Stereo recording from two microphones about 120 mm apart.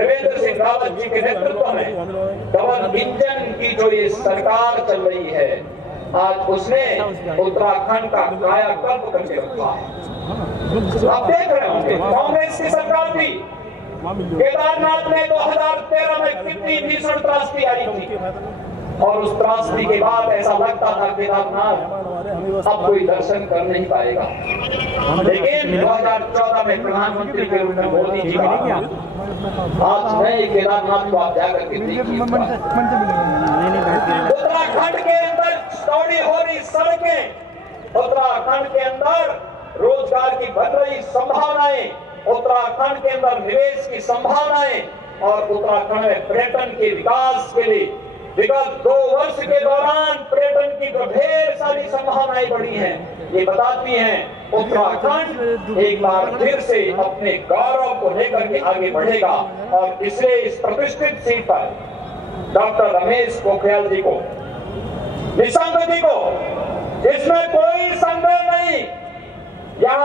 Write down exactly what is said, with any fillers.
देवेंद्र सिंह रावत जी के नेतृत्व में पवन इंजन की जो ये सरकार चल रही है, आज उसने उत्तराखंड का कायाकल्प करके रखा है। आप देख रहे होंगे कांग्रेस की सरकार थी, केदारनाथ में दो हजार तेरह में कितनी भीषण त्रासदी आई थी, और उस त्रासदी के बाद ऐसा लगता था केदारनाथ अब कोई दर्शन कर नहीं पाएगा। लेकिन दो हजार चौदह में प्रधानमंत्री के रूप में मोदी जी का आज नए केदारनाथ को आप जाकर के देखिए। उत्तराखंड के अंदर चौड़ी हो रही सड़कें, उत्तराखंड के अंदर रोजगार की बढ़ रही संभावनाएं, उत्तराखंड के अंदर निवेश की संभावनाएं, और उत्तराखंड में पर्यटन के विकास के लिए विगत दो वर्ष के दौरान पर्यटन की जो ढेर सारी संभावनाएं बढ़ी हैं, ये बताती हैं उत्तराखंड एक बार फिर से अपने गौरव को लेकर के आगे बढ़ेगा। और इसलिए इस प्रतिष्ठित सीट पर डॉक्टर रमेश पोखरियाल जी को, निशंक जी को, इसमें कोई संदेह नहीं, यहाँ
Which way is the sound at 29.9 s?
30° right (ahead or behind).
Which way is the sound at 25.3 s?
25° right (ahead or behind).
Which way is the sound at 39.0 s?
90° right.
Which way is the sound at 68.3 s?
25° right (ahead or behind).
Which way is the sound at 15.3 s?
25° right (ahead or behind).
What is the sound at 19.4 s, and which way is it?
A man's voice, 25° right (ahead or behind).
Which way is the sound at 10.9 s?
20° right (ahead or behind).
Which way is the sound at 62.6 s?
25° right (ahead or behind).